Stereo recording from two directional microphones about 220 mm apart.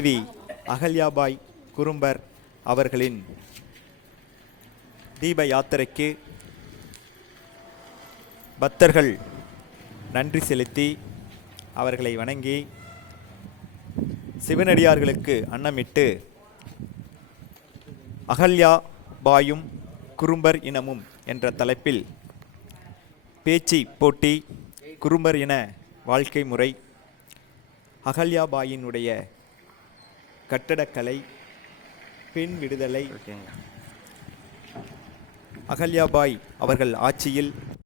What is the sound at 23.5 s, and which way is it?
A man's voice, 50° left (ahead or behind).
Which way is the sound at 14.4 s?
45° left (ahead or behind).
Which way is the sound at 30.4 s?
45° left (ahead or behind).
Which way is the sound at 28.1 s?
50° left (ahead or behind).